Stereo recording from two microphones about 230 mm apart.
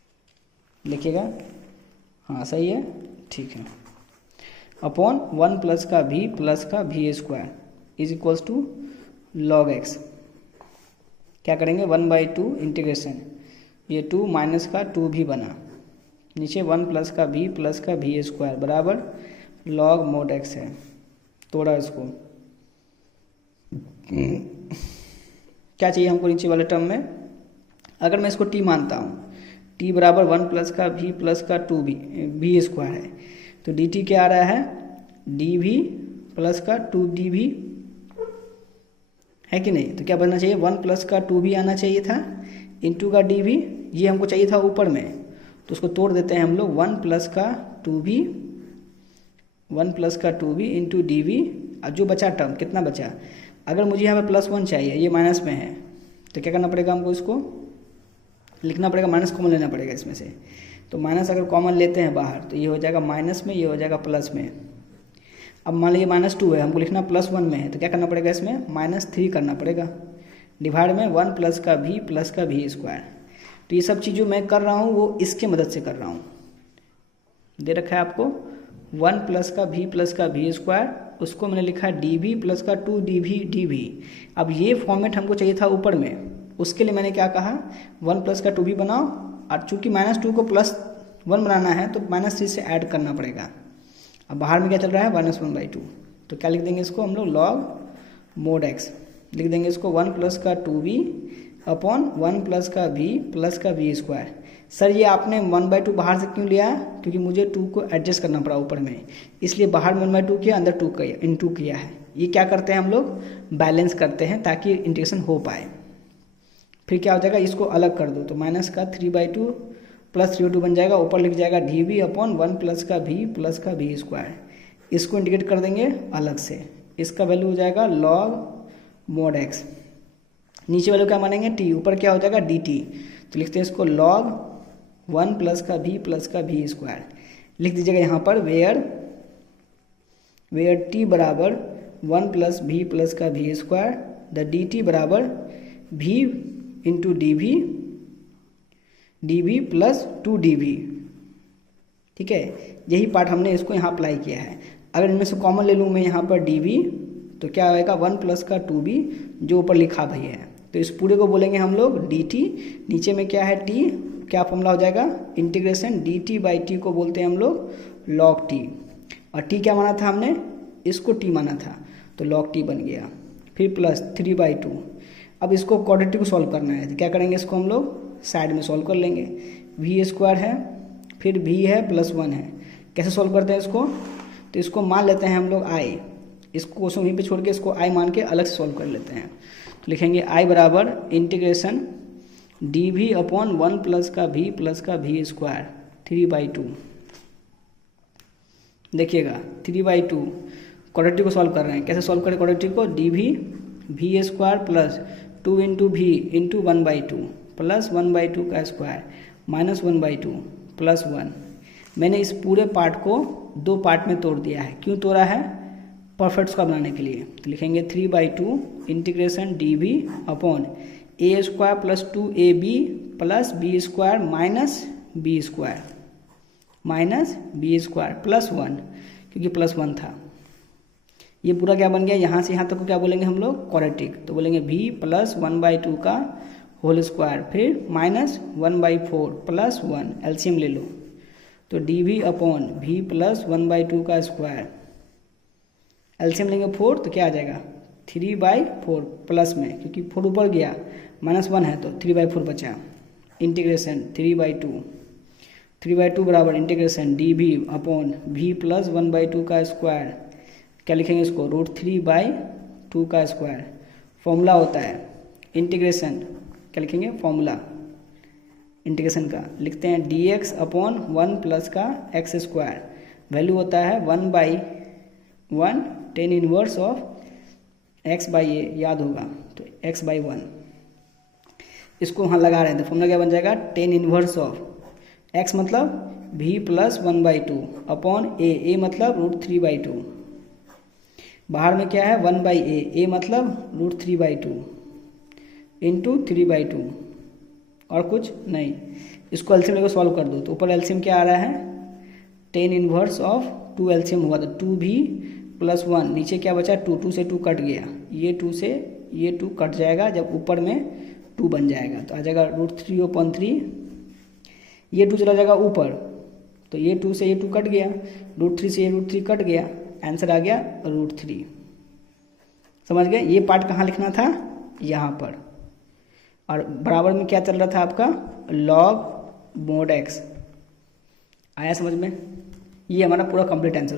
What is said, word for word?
लिखिएगा, हाँ सही है, ठीक है। अपॉन वन प्लस का भी प्लस का भी square is equals to log x. क्या करेंगे, वन बाई टू इंटीग्रेशन, ये टू माइनस का टू भी बना, नीचे वन प्लस का भी प्लस का भी स्क्वायर बराबर लॉग मोड एक्स है। तोड़ा इसको, क्या चाहिए हमको नीचे वाले टर्म में, अगर मैं इसको टी मानता हूँ, टी बराबर वन प्लस का भी प्लस का टू भी भी स्क्वायर है, तो डी टी क्या आ रहा है, डी भी प्लस का टू डी भी है कि नहीं। तो क्या बनना चाहिए, वन प्लस का टू भी आना चाहिए था इंटू का डी भी, ये हमको चाहिए था ऊपर में, तो उसको तोड़ देते हैं हम लोग, वन प्लस का टू भी वन प्लस का टू भी इंटू डी वी, और जो बचा टर्म कितना बचा, अगर मुझे यहाँ पे प्लस वन चाहिए, ये माइनस में है, तो क्या करना पड़ेगा हमको, इसको लिखना पड़ेगा, माइनस कॉमन लेना पड़ेगा इसमें से। तो माइनस अगर कॉमन लेते हैं बाहर तो ये हो जाएगा माइनस में, ये हो जाएगा प्लस में। अब मान लीजिए माइनस टू है, हमको लिखना प्लस वन में है, तो क्या करना पड़ेगा, इसमें माइनस थ्री करना पड़ेगा, डिवाइड में वन प्लस का भी प्लस का भी स्क्वायर। तो ये सब चीज़ जो मैं कर रहा हूँ वो इसके मदद से कर रहा हूँ, दे रखा है आपको वन प्लस का भी प्लस का भी स्क्वायर, उसको मैंने लिखा डी भी प्लस का टू डी भी डी भी। अब ये फॉर्मेट हमको चाहिए था ऊपर में, उसके लिए मैंने क्या कहा, वन प्लस का टू भी बनाओ, और चूंकि माइनस टू को प्लस वन बनाना है तो माइनस थ्री से ऐड करना पड़ेगा। अब बाहर में क्या चल रहा है, माइनस वन बाई टू, तो क्या लिख देंगे इसको हम लोग, लॉग मोड एक्स लिख देंगे इसको, वन प्लस का टू भी अपॉन वन प्लस का भी प्लस का भी स्क्वायर। सर ये आपने वन बाई टू बाहर से क्यों लिया, क्योंकि मुझे टू को एडजस्ट करना पड़ा ऊपर में, इसलिए बाहर में वन बाई टू किया, अंदर टू किया, इन टू किया है। ये क्या करते हैं हम लोग, बैलेंस करते हैं ताकि इंटीग्रेशन हो पाए। फिर क्या हो जाएगा, इसको अलग कर दो, तो माइनस का three by two plus three by two बन जाएगा, ऊपर लिख जाएगा D we upon one plus का भी प्लस का भी स्क्वायर। इसको इंटीग्रेट कर देंगे अलग से, इसका वैल्यू हो जाएगा लॉग मोड एक्स, नीचे वैल्यू क्या मानेंगे टी, ऊपर क्या हो जाएगा डी टी, तो लिखते हैं इसको लॉग वन प्लस का भी प्लस का भी स्क्वायर। लिख दीजिएगा यहाँ पर वेयर वेयर टी बराबर वन प्लस भी प्लस का भी स्क्वायर, द डी टी बराबर भी इंटू डी भी डी भी प्लस टू डी भी। ठीक है, यही पार्ट हमने इसको यहाँ अप्लाई किया है। अगर इनमें से कॉमन ले लूँ मैं यहाँ पर डी भी, तो क्या आएगा वन प्लस का टू बी जो ऊपर लिखा भाई है, तो इस पूरे को बोलेंगे हम लोग डी टी, नीचे में क्या है टी, क्या फॉर्मूला हो जाएगा integration D T by T को बोलते हैं हम लोग लॉग टी, और टी क्या माना था हमने, इसको टी माना था, तो लॉग टी बन गया। फिर प्लस थ्री बाई टू, अब इसको क्वाड्रेटिक को सॉल्व करना है, तो क्या करेंगे इसको हम लोग साइड में सॉल्व कर लेंगे, वी स्क्वायर है फिर भी है प्लस वन है। कैसे सॉल्व करते हैं इसको, तो इसको मान लेते हैं हम लोग आई, इसको क्वेश्चन वहीं पे छोड़ के इसको आई मान के अलग से सॉल्व कर लेते हैं। तो लिखेंगे आई बराबर integration D we upon one plus का वी प्लस का we square three by two. देखिएगा थ्री बाई टू क्वाड्रेटिक को सॉल्व कर रहे हैं, कैसे सॉल्व करें क्वाड्रेटिक को, D we we square plus two into we into one by two plus one by two का square minus one by two plus one. मैंने इस पूरे पार्ट को दो पार्ट में तोड़ दिया है, क्यों तोड़ा है, परफेक्ट स्क्वायर बनाने के लिए। तो लिखेंगे three by two integration D we upon A square plus two A B plus B square minus B square minus B square plus one, क्योंकि प्लस वन था। ये पूरा क्या बन गया, यहाँ से यहाँ तक को क्या बोलेंगे हम लोग, क्वाड्रेटिक। तो बोलेंगे v plus one by two का होल स्क्वायर फिर minus one by four plus one, LCM ले लो। तो D we upon we plus one by two का स्क्वायर, एलसीएम लेंगे फोर तो क्या आ जाएगा थ्री बाई फोर प्लस में, क्योंकि फोर ऊपर गया माइनस वन है तो थ्री बाई फोर बचा। Integration three by two three by two बराबर integration D we upon we plus one by two का स्क्वायर, क्या लिखेंगे इसको, रूट थ्री बाई टू का स्क्वायर। फॉर्मूला होता है इंटीग्रेशन, क्या लिखेंगे फॉर्मूला इंटीग्रेशन का, लिखते हैं D x upon one plus का एक्स स्क्वायर, वैल्यू होता है one by one tan inverse of x by ए, याद होगा तो एक्स बाई वन। इसको वहाँ लगा रहे थे, फॉर्मूला क्या बन जाएगा, टेन इनवर्स ऑफ एक्स मतलब we plus one by two upon ए, ए मतलब रूट थ्री बाई टू, बाहर में क्या है वन बाई ए, ए मतलब root three by two into three by two, और कुछ नहीं। इसको एलसीएम लेकर सॉल्व कर दो तो ऊपर एलसीएम क्या आ रहा है, tan inverse of to LCM हुआ तो टू भी प्लस वन, नीचे क्या बचा टू, टू से टू कट गया, ये टू से ये टू कट जाएगा जब ऊपर में टू बन जाएगा तो आ जाएगा रूट थ्री अपॉन थ्री, ये टू चला जाएगा ऊपर तो ये टू से ये टू कट गया, रूट थ्री से ये रूट थ्री कट गया, आंसर आ गया रूट थ्री। समझ गए, ये पार्ट कहाँ लिखना था, यहाँ पर, और बराबर में क्या चल रहा था आपका लॉग मोड एक्स, आया समझ में। ये हमारा पूरा कंप्लीट आंसर।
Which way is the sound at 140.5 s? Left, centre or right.
Left.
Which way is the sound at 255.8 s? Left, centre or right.
Left.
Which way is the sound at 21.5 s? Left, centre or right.
Left.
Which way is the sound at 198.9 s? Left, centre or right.
Left.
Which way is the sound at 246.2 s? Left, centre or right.
Left.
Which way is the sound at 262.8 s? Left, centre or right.
Left.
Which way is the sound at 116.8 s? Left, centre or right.
Left.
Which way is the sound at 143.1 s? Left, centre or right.
Left.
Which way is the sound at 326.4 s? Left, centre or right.
Left.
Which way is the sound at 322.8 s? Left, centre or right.
Left.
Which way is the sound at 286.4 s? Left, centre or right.
Left.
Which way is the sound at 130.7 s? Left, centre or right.
Left.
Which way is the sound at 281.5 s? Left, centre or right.
Left.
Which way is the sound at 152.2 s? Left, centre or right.
Left.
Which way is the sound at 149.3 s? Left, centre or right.
Left.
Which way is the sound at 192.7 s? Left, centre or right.
Left.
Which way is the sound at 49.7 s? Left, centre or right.
Left.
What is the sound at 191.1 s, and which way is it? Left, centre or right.
A man's voice, left.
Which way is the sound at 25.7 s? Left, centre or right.
Left.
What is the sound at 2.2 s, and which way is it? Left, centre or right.
A man's voice, centre.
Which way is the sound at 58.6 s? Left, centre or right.
Left.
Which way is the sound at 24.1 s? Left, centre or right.
Centre.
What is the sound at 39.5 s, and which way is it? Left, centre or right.
A man's voice, left.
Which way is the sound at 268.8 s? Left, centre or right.
Left.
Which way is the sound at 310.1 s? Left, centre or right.
Left.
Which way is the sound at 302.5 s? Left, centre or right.
Left.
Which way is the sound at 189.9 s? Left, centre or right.
Left.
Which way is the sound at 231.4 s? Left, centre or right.
Left.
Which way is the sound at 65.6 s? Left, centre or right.
Left.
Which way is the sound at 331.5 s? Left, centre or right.
Left.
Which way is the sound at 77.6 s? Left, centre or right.
Left.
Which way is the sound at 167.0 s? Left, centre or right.
Left.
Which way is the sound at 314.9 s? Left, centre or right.
Left.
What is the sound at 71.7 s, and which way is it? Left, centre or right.
A woman's voice, left.